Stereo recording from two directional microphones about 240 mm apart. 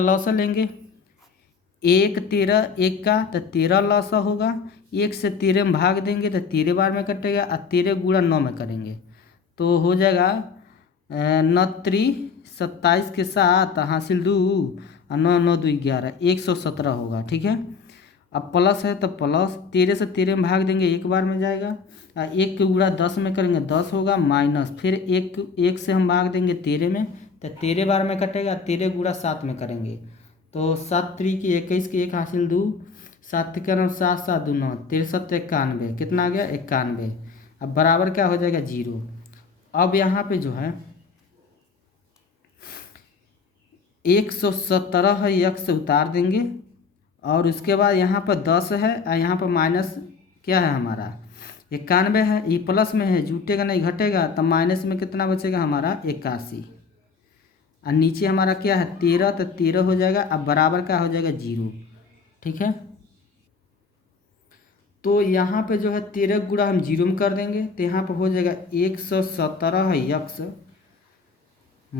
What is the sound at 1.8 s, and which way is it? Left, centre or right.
A woman's voice, left.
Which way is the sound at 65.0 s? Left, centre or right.
Left.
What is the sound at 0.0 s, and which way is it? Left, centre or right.
Speech, left.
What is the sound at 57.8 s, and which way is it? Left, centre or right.
A man's voice, left.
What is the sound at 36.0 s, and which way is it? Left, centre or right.
Speech, left.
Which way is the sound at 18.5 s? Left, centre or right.
Left.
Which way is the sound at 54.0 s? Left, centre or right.
Left.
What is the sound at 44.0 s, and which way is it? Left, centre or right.
Speech, left.